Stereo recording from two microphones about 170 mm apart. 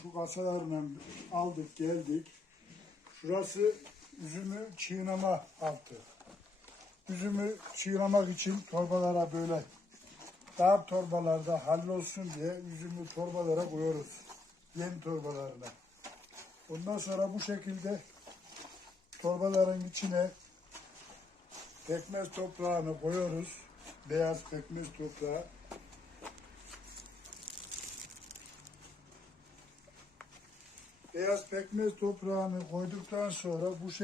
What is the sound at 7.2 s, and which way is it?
Speech, 10° right (ahead or behind).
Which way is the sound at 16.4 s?
15° right (ahead or behind).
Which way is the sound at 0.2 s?
35° left (ahead or behind).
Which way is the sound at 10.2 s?
10° right (ahead or behind).